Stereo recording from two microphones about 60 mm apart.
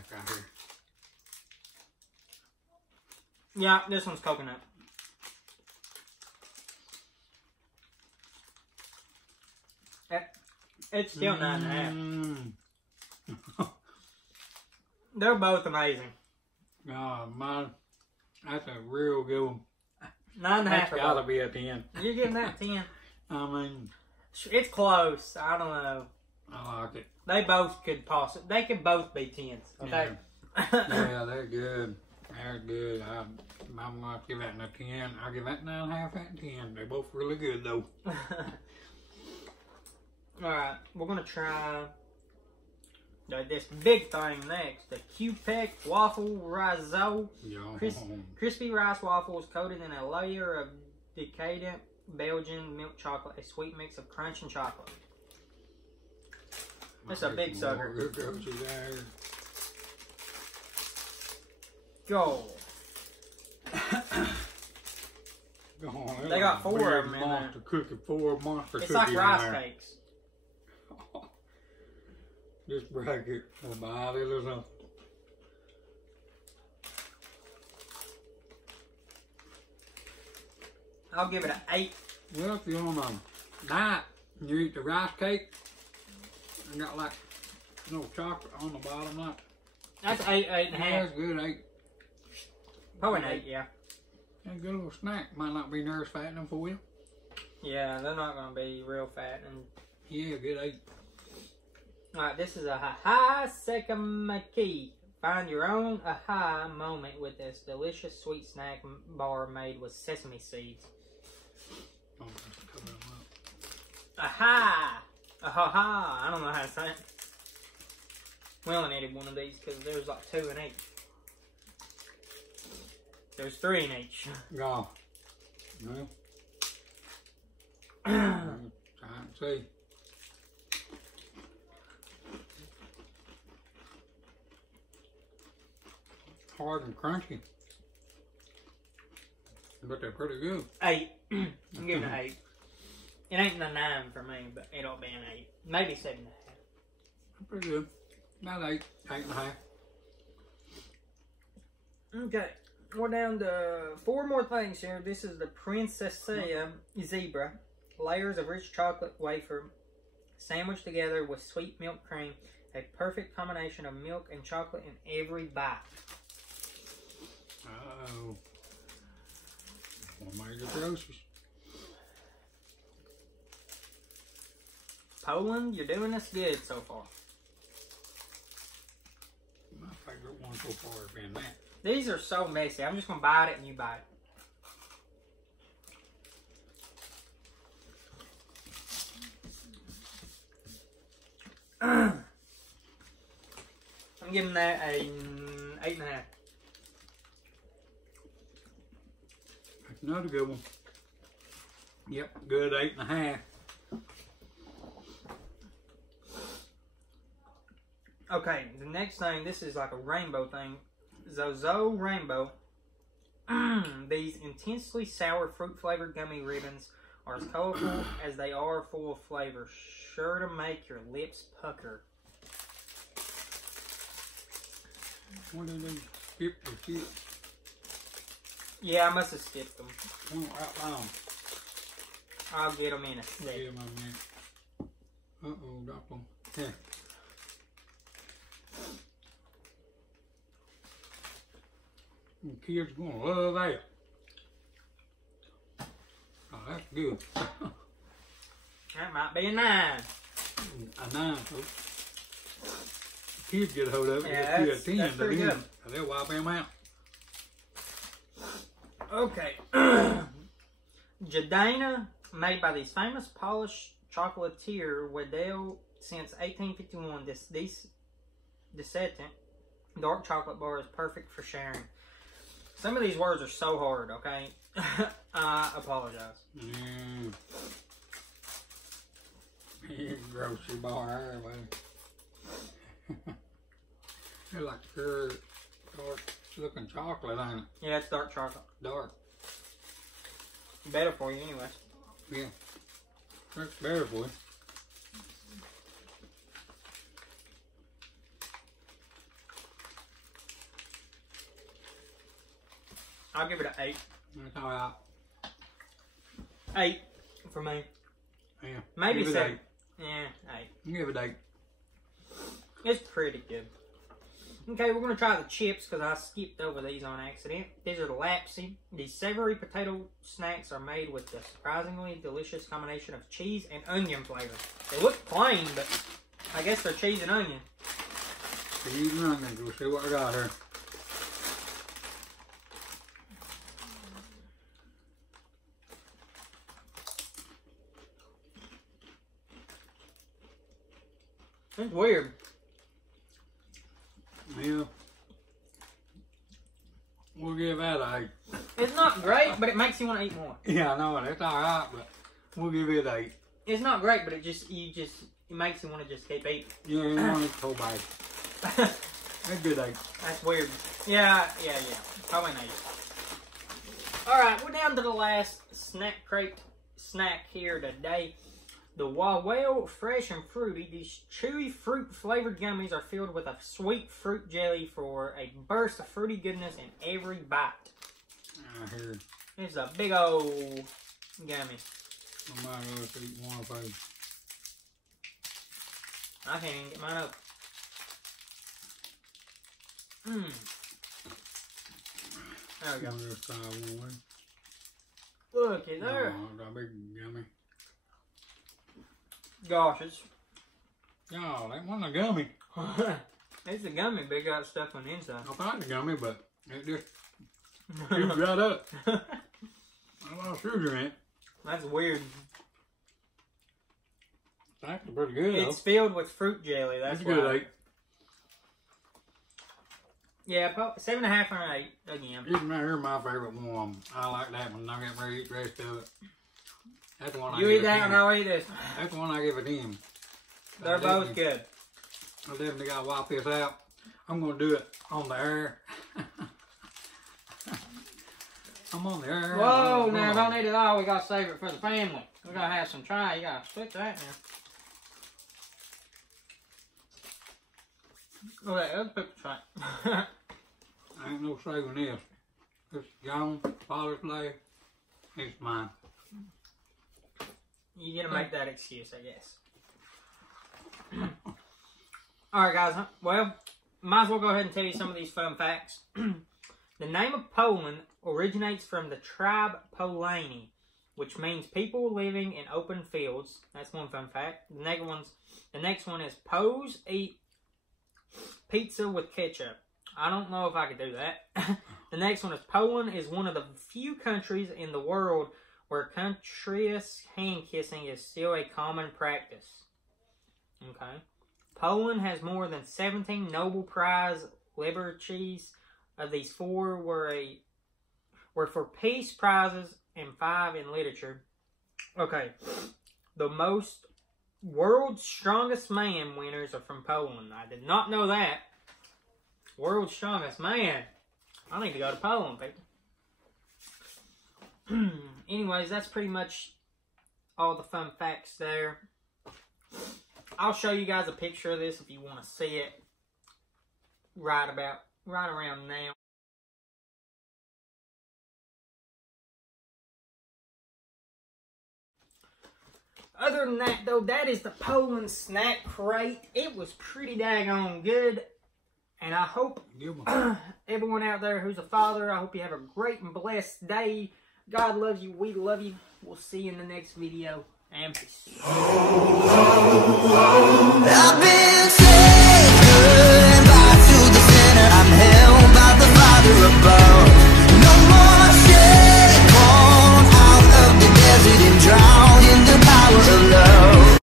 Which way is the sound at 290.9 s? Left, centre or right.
Right.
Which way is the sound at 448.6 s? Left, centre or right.
Right.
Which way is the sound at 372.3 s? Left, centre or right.
Right.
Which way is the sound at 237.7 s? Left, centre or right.
Right.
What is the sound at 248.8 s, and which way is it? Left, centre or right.
Speech, right.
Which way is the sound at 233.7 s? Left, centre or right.
Right.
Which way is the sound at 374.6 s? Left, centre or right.
Right.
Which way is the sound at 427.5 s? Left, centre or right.
Right.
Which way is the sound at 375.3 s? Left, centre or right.
Right.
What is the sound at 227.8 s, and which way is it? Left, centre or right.
Crumpling, right.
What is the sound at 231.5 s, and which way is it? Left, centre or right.
Crumpling, right.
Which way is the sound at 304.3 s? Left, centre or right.
Centre.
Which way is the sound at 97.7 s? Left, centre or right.
Right.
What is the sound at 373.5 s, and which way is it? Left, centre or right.
Speech, right.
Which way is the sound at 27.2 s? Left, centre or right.
Right.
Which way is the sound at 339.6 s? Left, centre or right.
Right.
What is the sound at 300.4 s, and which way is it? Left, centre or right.
Typewriter, right.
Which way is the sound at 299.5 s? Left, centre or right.
Right.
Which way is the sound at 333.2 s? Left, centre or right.
Right.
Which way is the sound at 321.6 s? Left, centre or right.
Right.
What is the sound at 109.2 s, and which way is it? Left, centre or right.
Speech, centre.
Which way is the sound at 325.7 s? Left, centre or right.
Centre.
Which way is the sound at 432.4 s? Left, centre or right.
Centre.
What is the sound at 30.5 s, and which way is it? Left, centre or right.
Speech, right.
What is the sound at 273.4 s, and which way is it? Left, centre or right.
Speech, right.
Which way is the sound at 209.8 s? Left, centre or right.
Centre.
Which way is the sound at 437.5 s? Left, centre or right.
Centre.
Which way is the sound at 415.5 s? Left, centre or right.
Right.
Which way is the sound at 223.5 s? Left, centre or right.
Right.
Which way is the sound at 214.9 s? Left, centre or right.
Right.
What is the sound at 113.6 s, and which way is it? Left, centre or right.
Speech, right.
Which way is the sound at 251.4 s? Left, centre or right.
Right.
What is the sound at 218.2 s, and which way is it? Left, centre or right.
Speech, right.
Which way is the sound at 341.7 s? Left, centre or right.
Right.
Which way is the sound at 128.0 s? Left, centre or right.
Right.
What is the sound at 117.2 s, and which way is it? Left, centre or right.
Stir, right.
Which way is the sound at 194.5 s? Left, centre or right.
Right.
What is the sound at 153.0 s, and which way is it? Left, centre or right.
Speech, right.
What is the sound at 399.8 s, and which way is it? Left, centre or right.
Speech, right.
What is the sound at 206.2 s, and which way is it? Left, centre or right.
Sneeze, right.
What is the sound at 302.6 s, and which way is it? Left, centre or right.
Crumpling, right.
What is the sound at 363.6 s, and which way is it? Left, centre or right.
Bird, centre.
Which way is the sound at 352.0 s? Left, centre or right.
Right.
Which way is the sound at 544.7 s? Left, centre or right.
Right.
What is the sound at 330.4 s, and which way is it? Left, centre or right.
Coin, right.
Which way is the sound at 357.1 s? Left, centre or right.
Right.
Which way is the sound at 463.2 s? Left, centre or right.
Right.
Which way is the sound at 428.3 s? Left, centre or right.
Right.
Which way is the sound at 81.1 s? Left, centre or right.
Right.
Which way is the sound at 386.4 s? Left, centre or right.
Right.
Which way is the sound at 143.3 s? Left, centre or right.
Right.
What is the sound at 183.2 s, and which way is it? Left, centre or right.
Speech, right.